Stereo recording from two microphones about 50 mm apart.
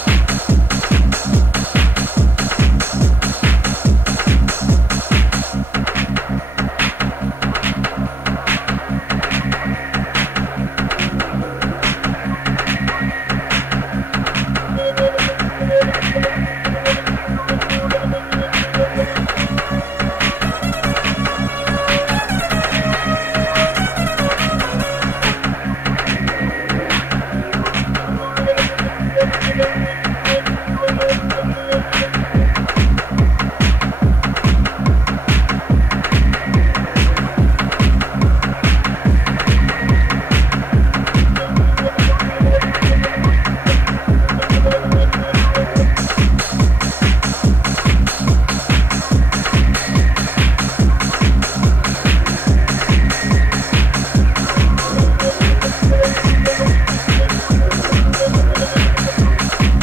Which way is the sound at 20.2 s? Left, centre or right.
Right.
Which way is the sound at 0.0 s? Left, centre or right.
Right.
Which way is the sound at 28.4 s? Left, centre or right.
Right.